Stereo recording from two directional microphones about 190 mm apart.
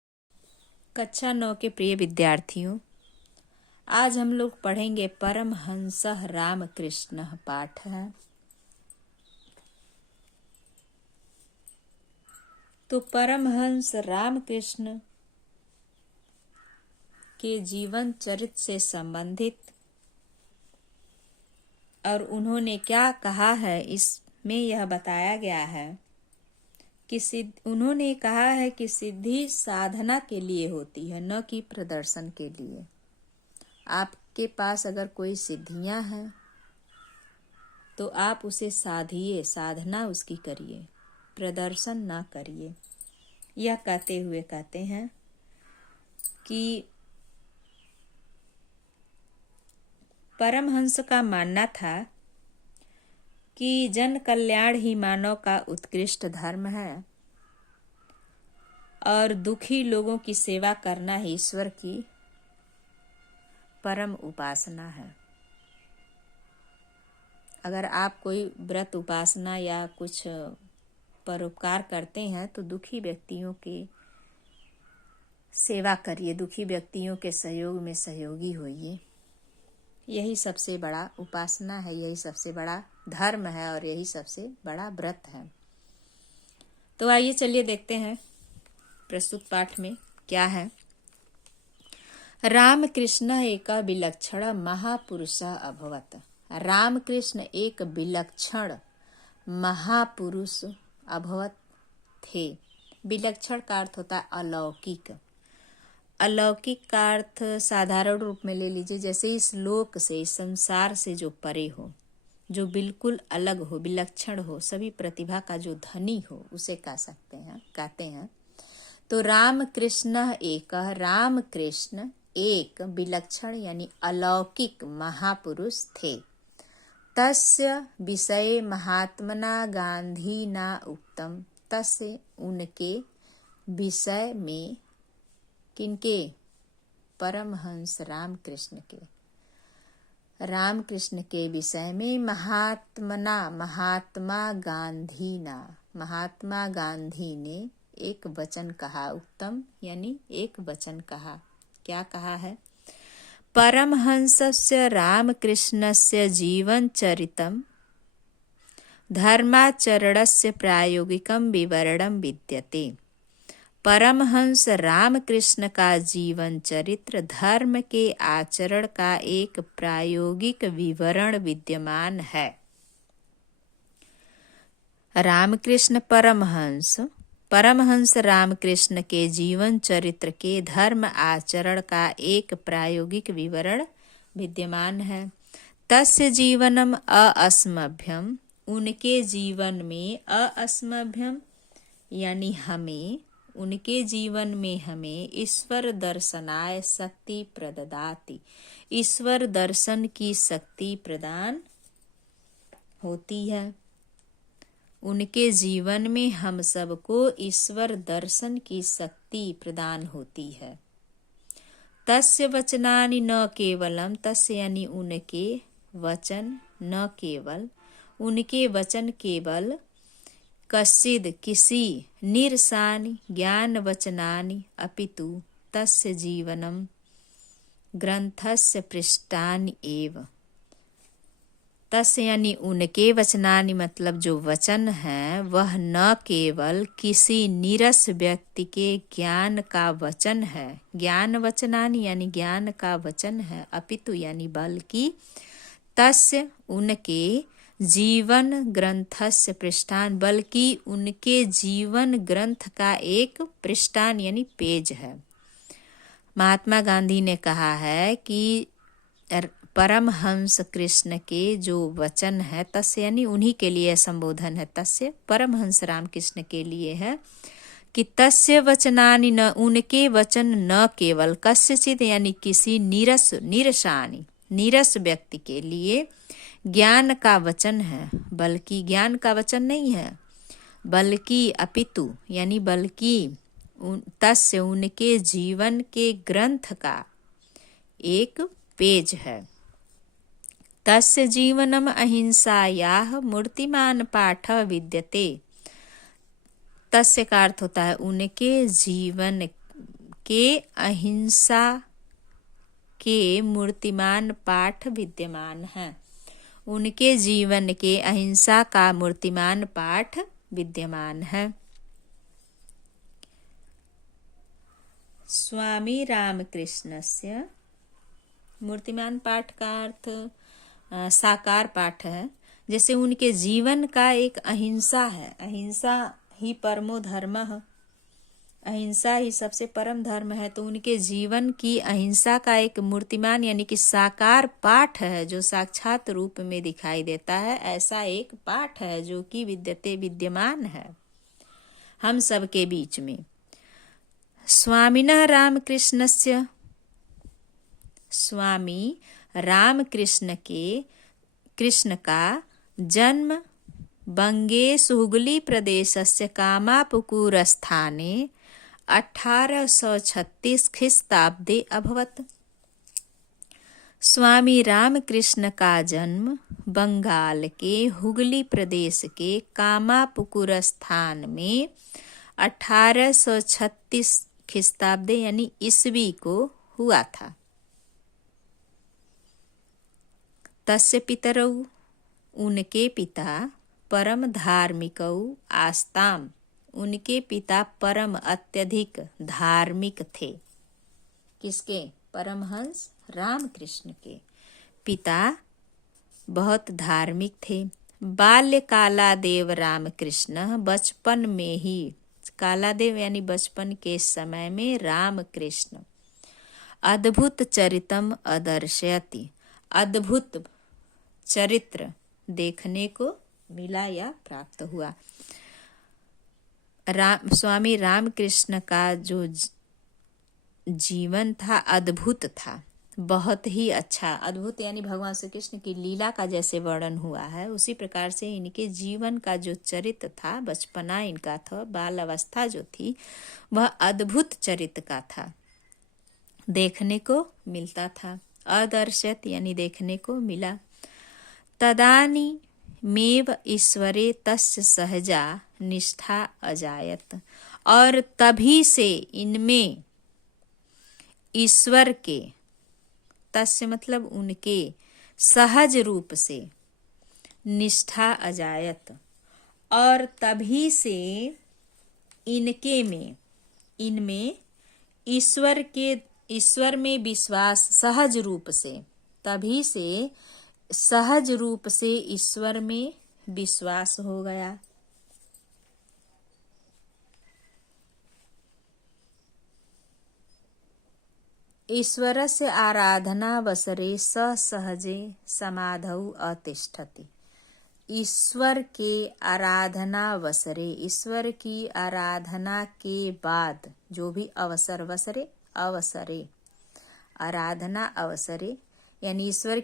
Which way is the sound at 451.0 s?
45° left (ahead or behind).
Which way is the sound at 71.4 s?
25° left (ahead or behind).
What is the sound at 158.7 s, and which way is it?
A woman's voice, 45° left (ahead or behind).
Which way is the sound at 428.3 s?
35° left (ahead or behind).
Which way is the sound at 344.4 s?
50° left (ahead or behind).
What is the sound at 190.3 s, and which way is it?
Speech, 35° left (ahead or behind).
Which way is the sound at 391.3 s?
20° left (ahead or behind).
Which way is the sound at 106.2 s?
40° left (ahead or behind).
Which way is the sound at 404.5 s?
40° left (ahead or behind).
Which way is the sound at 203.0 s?
40° left (ahead or behind).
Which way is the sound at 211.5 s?
30° left (ahead or behind).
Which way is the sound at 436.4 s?
40° left (ahead or behind).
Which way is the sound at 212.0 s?
35° left (ahead or behind).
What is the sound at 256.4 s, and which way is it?
A woman's voice, 45° left (ahead or behind).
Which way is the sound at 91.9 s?
45° left (ahead or behind).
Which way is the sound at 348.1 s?
45° left (ahead or behind).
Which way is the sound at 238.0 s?
50° left (ahead or behind).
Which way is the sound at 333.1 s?
45° left (ahead or behind).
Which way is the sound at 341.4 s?
35° left (ahead or behind).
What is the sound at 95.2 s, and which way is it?
Speech, 25° left (ahead or behind).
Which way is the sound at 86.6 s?
30° left (ahead or behind).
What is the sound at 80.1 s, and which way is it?
A woman's voice, 30° left (ahead or behind).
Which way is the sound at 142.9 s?
20° left (ahead or behind).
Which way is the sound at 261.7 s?
50° left (ahead or behind).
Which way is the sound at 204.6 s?
50° left (ahead or behind).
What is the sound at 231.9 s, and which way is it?
A woman's voice, 35° left (ahead or behind).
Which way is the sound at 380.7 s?
50° left (ahead or behind).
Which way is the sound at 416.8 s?
40° left (ahead or behind).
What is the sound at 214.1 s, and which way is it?
A woman's voice, 40° left (ahead or behind).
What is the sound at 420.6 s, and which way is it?
Speech, 45° left (ahead or behind).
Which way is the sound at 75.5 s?
10° left (ahead or behind).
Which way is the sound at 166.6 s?
45° left (ahead or behind).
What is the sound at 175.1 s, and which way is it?
A woman's voice, 50° left (ahead or behind).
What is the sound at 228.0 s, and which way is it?
A woman's voice, 40° left (ahead or behind).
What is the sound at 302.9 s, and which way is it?
Speech, 45° left (ahead or behind).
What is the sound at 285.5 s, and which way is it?
A woman's voice, 50° left (ahead or behind).